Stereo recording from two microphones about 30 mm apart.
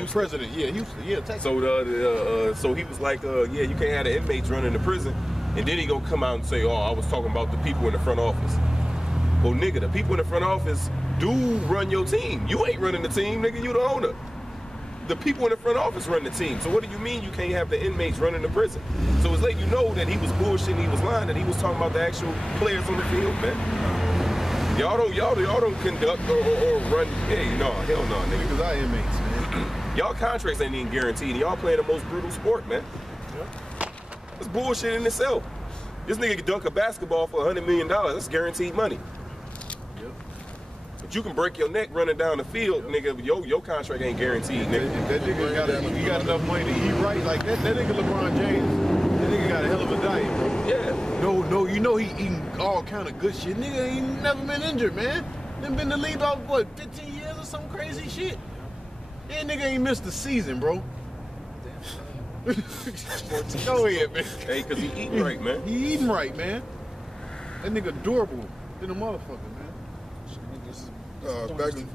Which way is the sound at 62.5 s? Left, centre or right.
Centre.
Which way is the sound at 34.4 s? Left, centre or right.
Centre.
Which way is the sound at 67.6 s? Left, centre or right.
Right.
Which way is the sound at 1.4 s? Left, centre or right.
Left.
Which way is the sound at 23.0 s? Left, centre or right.
Left.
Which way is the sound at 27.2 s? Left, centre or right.
Centre.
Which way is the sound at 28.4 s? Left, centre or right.
Centre.